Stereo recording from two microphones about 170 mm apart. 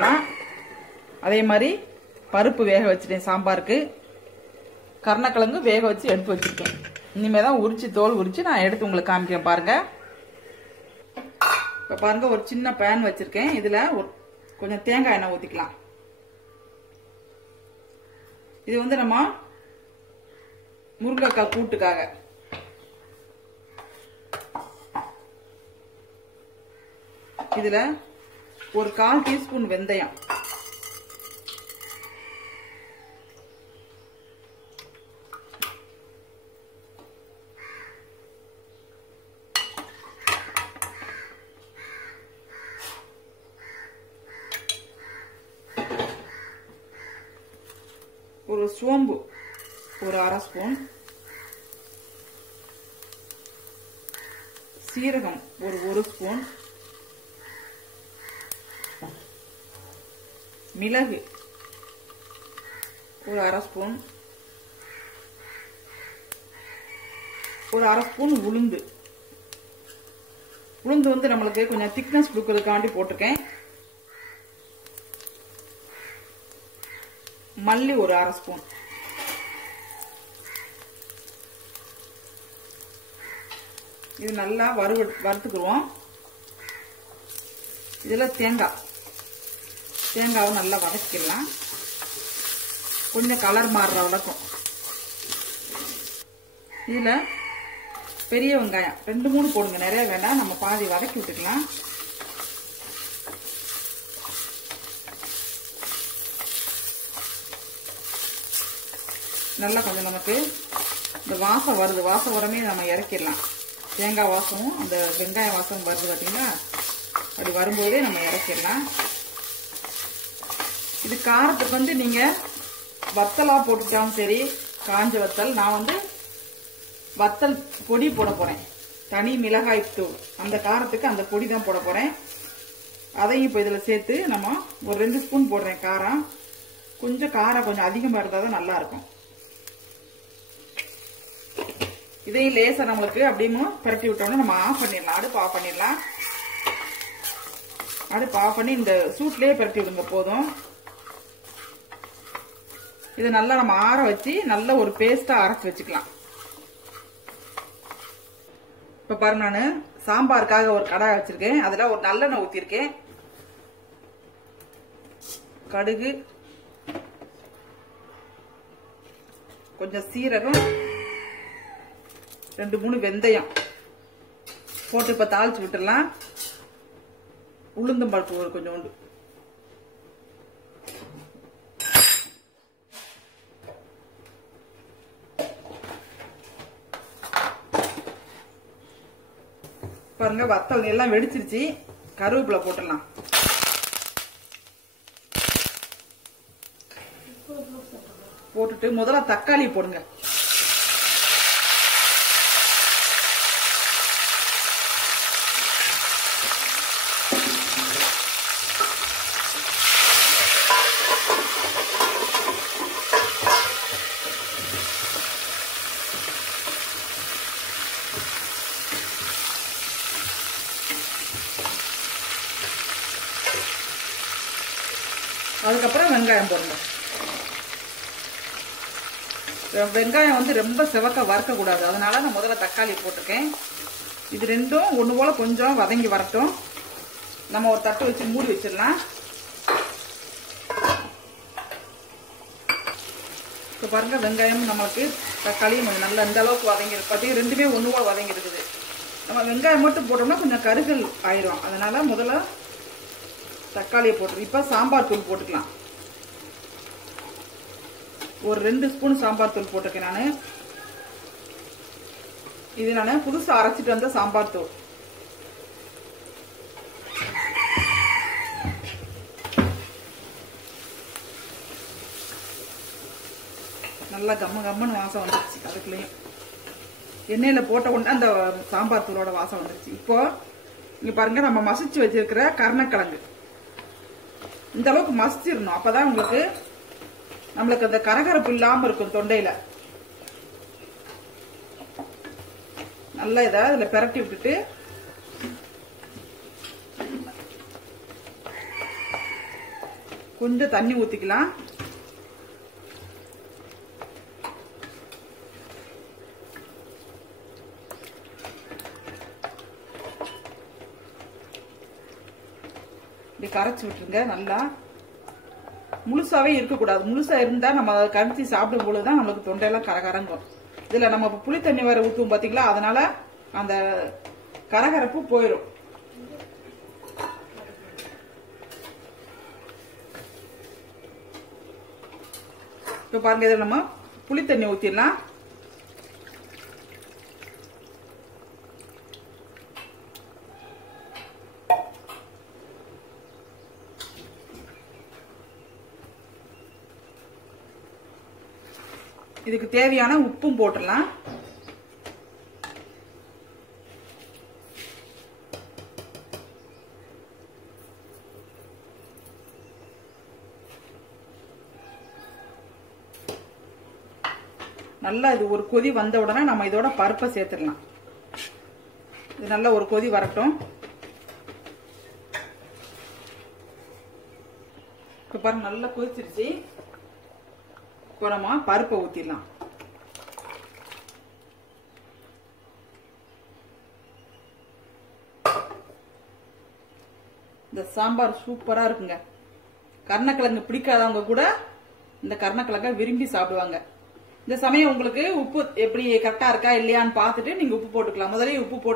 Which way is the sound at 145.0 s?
50° right (ahead or behind).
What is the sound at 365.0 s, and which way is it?
Speech, 55° right (ahead or behind).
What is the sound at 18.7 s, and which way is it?
A woman's voice, 55° right (ahead or behind).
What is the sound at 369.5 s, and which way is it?
Speech, 55° right (ahead or behind).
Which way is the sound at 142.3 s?
60° right (ahead or behind).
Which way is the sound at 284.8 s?
60° right (ahead or behind).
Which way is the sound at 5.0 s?
Centre (ahead or behind).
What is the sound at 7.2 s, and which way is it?
Speech, centre (ahead or behind).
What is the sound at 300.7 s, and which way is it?
Speech, 60° right (ahead or behind).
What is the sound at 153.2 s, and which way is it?
Speech, 60° right (ahead or behind).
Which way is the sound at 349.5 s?
60° right (ahead or behind).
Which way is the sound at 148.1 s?
50° right (ahead or behind).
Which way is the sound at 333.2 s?
65° right (ahead or behind).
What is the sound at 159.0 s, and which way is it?
Speech, 70° right (ahead or behind).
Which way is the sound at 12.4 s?
60° right (ahead or behind).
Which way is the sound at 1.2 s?
10° left (ahead or behind).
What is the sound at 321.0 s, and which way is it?
Speech, 50° right (ahead or behind).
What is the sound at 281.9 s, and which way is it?
Speech, 60° right (ahead or behind).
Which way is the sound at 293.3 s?
55° right (ahead or behind).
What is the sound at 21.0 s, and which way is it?
A woman's voice, 50° right (ahead or behind).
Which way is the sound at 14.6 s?
50° right (ahead or behind).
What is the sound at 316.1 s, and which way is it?
A woman's voice, 55° right (ahead or behind).